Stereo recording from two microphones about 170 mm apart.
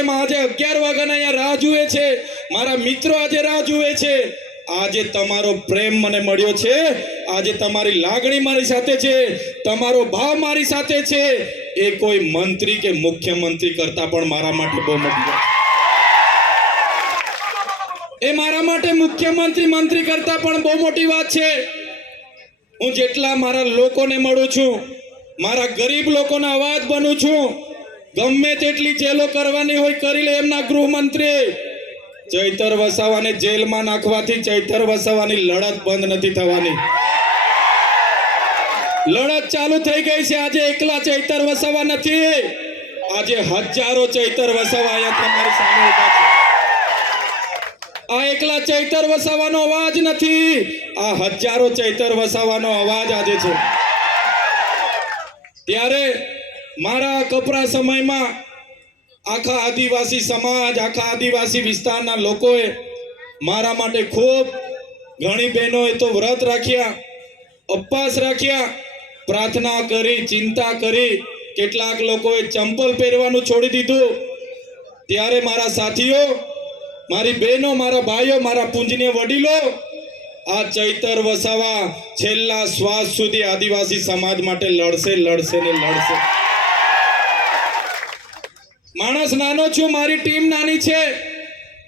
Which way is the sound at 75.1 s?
40° right (ahead or behind).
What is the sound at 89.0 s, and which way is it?
A man's voice, 40° right (ahead or behind).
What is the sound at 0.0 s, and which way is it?
A man's voice, 40° right (ahead or behind).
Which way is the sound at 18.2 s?
40° right (ahead or behind).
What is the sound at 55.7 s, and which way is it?
A man's voice, 40° right (ahead or behind).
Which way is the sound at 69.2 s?
40° right (ahead or behind).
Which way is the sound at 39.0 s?
40° right (ahead or behind).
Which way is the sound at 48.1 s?
40° right (ahead or behind).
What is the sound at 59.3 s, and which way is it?
A man's voice, 40° right (ahead or behind).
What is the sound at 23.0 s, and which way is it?
A man's voice, 40° right (ahead or behind).